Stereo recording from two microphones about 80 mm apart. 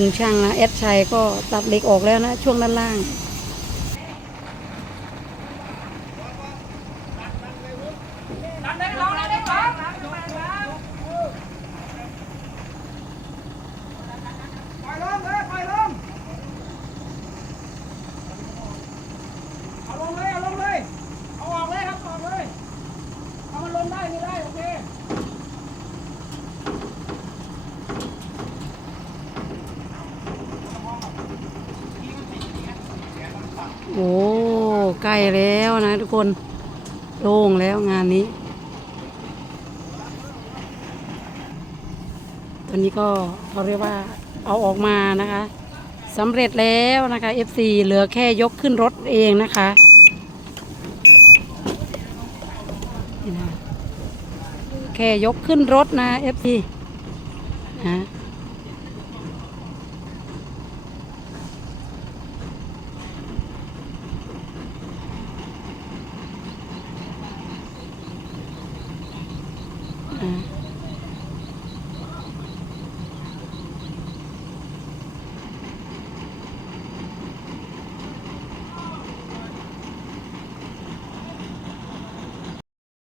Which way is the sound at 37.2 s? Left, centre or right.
Centre.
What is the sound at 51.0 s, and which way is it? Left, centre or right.
Vehicle, right.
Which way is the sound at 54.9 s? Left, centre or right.
Centre.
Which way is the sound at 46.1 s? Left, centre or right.
Centre.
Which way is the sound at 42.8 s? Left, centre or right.
Centre.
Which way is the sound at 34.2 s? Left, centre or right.
Centre.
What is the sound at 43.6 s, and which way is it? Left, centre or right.
Speech, right.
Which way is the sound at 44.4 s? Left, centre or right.
Centre.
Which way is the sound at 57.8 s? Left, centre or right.
Centre.